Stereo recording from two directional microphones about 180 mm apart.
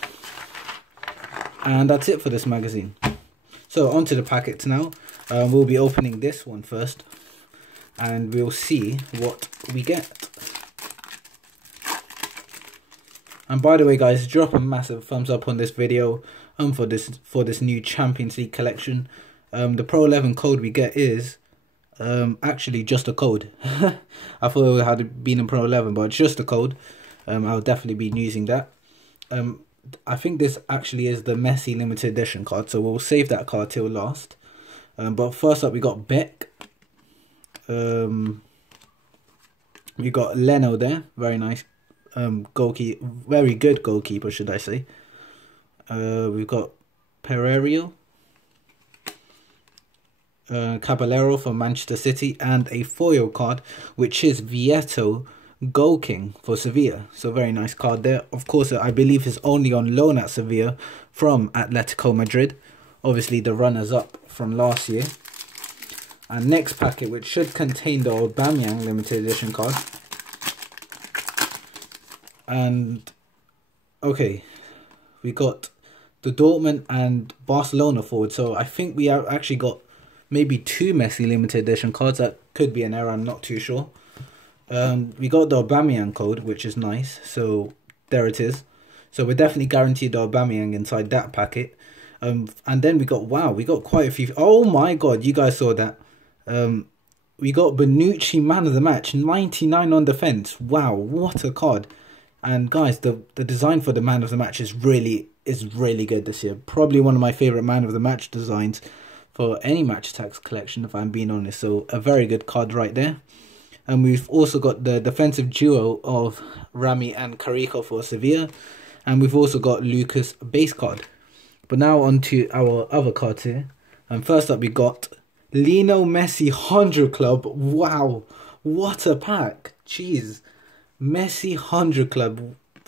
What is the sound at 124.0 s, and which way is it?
Speech, 40° right (ahead or behind).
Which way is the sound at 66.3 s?
30° right (ahead or behind).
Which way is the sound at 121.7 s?
55° right (ahead or behind).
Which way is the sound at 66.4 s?
30° right (ahead or behind).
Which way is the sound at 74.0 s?
35° right (ahead or behind).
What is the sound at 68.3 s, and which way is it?
Speech, 15° right (ahead or behind).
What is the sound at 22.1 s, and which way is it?
Speech, 45° right (ahead or behind).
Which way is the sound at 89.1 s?
45° right (ahead or behind).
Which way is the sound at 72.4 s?
40° right (ahead or behind).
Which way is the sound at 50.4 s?
40° right (ahead or behind).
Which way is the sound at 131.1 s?
35° right (ahead or behind).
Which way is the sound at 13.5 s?
40° right (ahead or behind).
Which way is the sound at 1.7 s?
40° right (ahead or behind).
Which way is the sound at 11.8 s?
10° right (ahead or behind).